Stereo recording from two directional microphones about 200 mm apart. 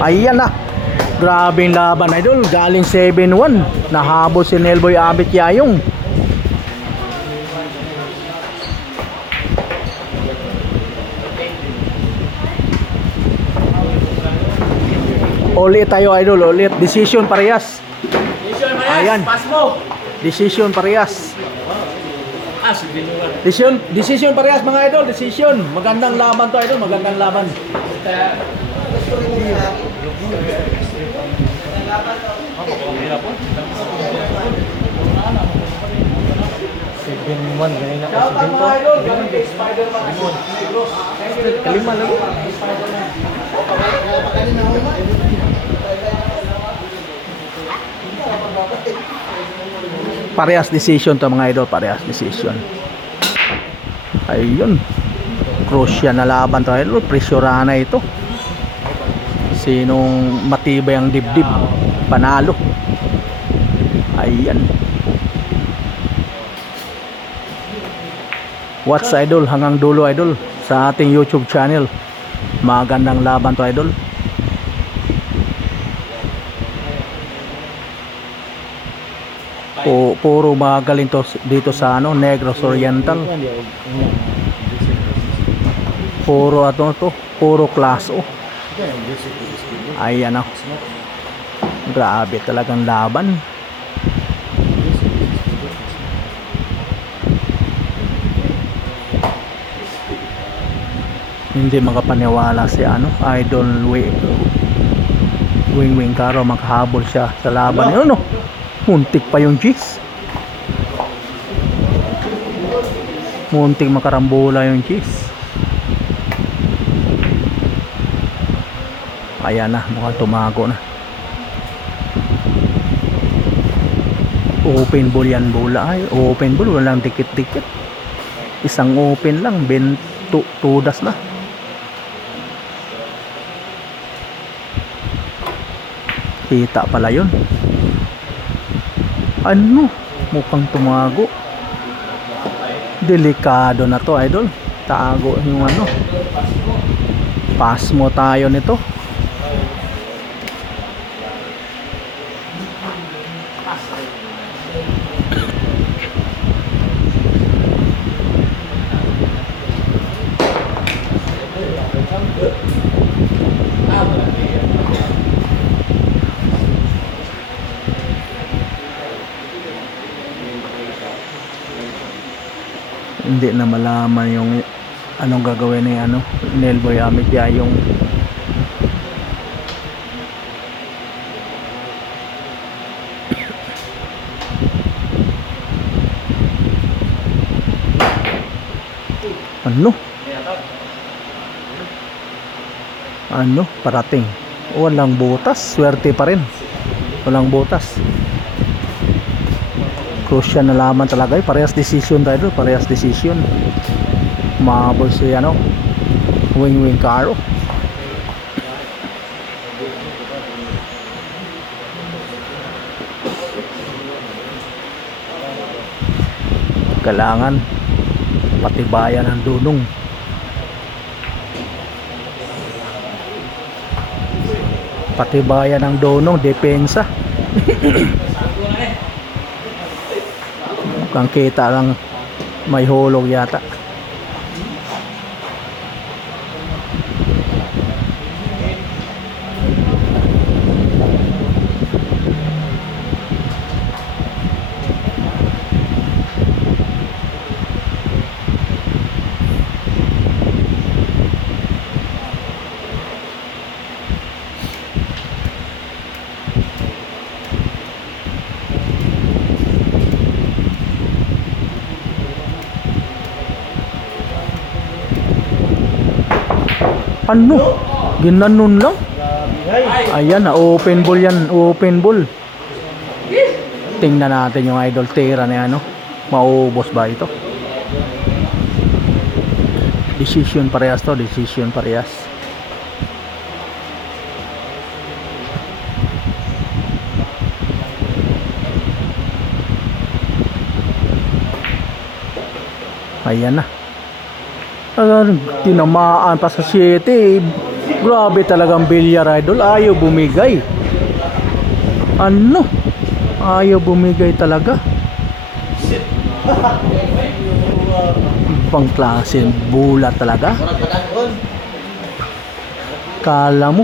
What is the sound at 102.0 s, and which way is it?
Speech, 10° left (ahead or behind).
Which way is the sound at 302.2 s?
15° left (ahead or behind).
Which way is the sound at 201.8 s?
20° left (ahead or behind).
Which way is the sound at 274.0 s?
5° left (ahead or behind).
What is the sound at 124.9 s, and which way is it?
Speech, 5° left (ahead or behind).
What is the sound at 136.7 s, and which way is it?
Speech, 10° left (ahead or behind).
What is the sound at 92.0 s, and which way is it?
Speech, 15° left (ahead or behind).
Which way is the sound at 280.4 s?
5° left (ahead or behind).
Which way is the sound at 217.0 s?
10° left (ahead or behind).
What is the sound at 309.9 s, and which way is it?
A man's voice, 15° left (ahead or behind).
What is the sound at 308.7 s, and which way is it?
A man's voice, 15° left (ahead or behind).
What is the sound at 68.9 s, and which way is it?
Speech, 10° left (ahead or behind).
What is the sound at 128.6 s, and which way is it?
Speech, 10° left (ahead or behind).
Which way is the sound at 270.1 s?
5° left (ahead or behind).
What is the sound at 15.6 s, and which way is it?
Speech, 15° left (ahead or behind).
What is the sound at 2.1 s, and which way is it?
Speech, 40° left (ahead or behind).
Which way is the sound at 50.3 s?
5° right (ahead or behind).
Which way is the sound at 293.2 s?
10° left (ahead or behind).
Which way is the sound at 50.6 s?
10° left (ahead or behind).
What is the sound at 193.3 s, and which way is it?
Speech, 15° left (ahead or behind).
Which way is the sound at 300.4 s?
5° right (ahead or behind).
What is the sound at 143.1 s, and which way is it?
Speech, 15° left (ahead or behind).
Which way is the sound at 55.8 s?
Centre (ahead or behind).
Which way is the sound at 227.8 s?
30° right (ahead or behind).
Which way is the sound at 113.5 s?
10° left (ahead or behind).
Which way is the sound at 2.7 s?
15° left (ahead or behind).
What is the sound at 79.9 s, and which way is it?
Speech, 10° left (ahead or behind).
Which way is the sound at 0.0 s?
15° left (ahead or behind).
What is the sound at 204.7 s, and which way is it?
Speech, 15° left (ahead or behind).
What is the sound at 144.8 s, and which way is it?
Speech, centre (ahead or behind).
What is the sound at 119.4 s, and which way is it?
Speech, 10° left (ahead or behind).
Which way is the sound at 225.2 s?
Centre (ahead or behind).